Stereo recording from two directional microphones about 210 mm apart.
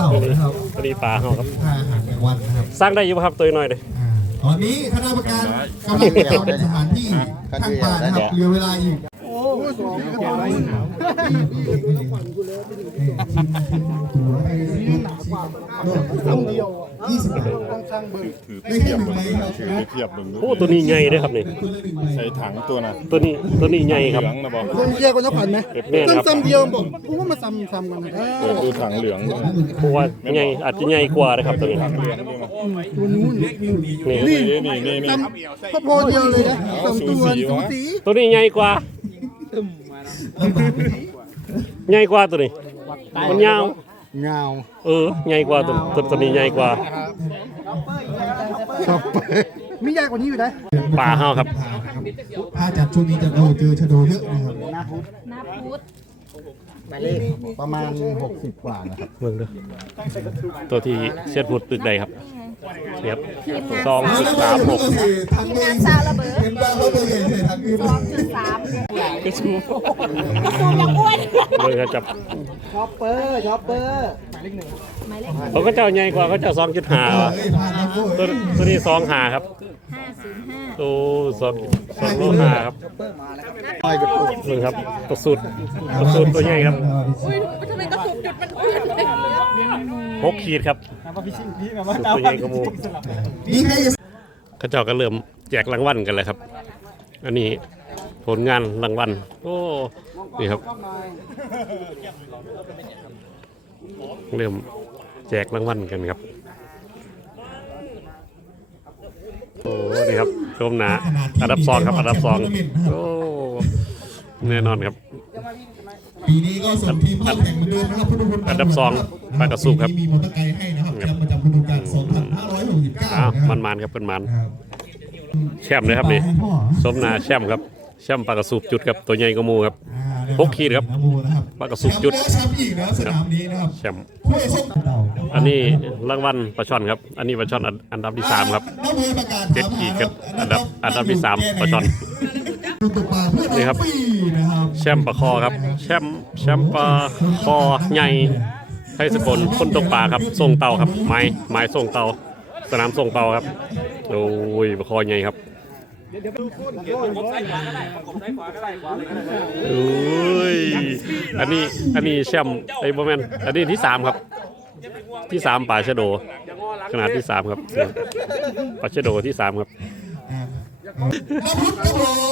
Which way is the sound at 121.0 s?
50° right (ahead or behind).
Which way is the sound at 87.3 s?
50° right (ahead or behind).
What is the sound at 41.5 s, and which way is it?
Speech, centre (ahead or behind).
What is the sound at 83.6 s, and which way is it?
Speech, 55° right (ahead or behind).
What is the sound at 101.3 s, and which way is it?
Speech, 40° left (ahead or behind).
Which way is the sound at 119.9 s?
45° right (ahead or behind).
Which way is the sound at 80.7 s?
5° right (ahead or behind).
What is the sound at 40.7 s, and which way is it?
A man's voice, 55° right (ahead or behind).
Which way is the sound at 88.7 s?
55° right (ahead or behind).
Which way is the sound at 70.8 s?
30° right (ahead or behind).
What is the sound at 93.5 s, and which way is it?
A man's voice, 50° right (ahead or behind).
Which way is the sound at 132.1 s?
45° right (ahead or behind).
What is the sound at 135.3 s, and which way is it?
A man's voice, centre (ahead or behind).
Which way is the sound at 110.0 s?
15° left (ahead or behind).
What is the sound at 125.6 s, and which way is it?
Speech, 5° right (ahead or behind).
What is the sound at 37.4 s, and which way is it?
Speech, 35° left (ahead or behind).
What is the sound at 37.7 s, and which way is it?
Speech, 15° left (ahead or behind).